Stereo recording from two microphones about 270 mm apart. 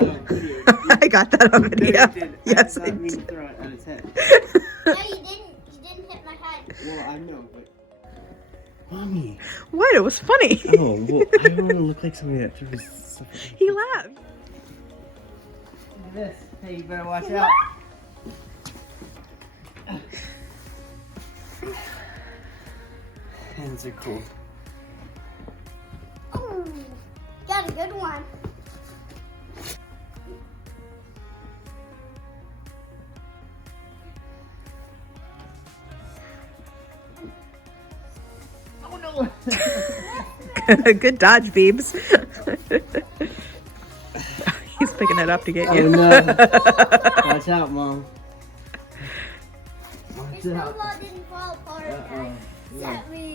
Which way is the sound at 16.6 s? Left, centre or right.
Centre.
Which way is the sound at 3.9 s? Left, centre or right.
Centre.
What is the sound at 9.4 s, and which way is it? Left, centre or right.
Speech, centre.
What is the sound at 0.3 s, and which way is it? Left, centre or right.
A woman's voice, centre.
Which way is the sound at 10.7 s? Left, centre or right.
Left.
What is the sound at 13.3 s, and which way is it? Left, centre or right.
A woman's voice, centre.